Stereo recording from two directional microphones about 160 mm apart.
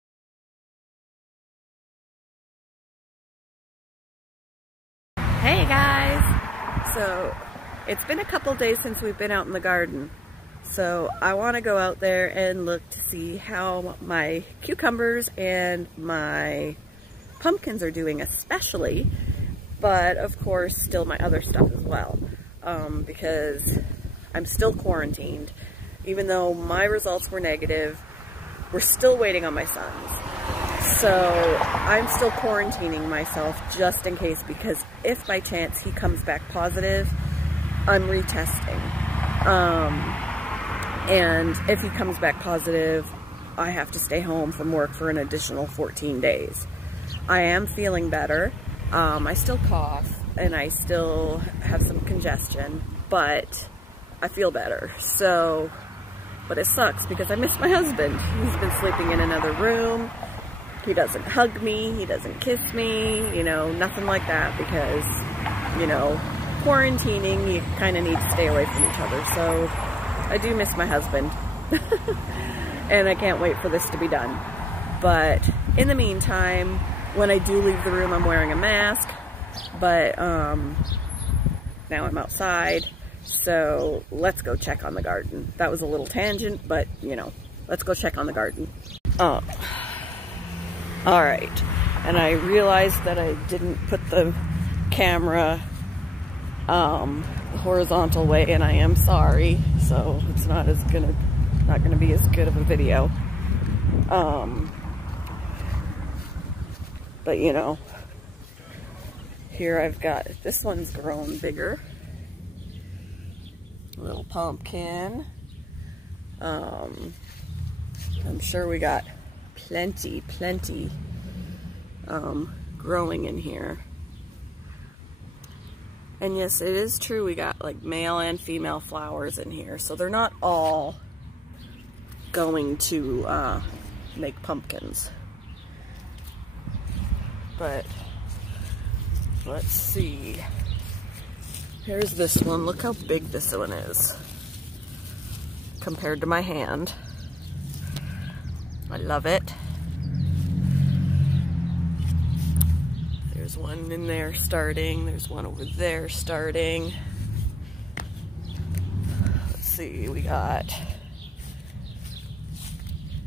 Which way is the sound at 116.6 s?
20° right (ahead or behind).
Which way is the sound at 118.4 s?
15° right (ahead or behind).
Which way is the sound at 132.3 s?
20° right (ahead or behind).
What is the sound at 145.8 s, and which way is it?
Speech, 15° right (ahead or behind).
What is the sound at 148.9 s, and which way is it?
Speech, centre (ahead or behind).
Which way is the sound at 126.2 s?
15° right (ahead or behind).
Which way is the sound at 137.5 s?
Centre (ahead or behind).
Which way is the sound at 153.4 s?
Centre (ahead or behind).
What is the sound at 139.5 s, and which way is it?
Speech, centre (ahead or behind).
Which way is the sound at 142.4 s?
30° right (ahead or behind).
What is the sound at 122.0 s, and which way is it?
Speech, 25° right (ahead or behind).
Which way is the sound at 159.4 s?
5° right (ahead or behind).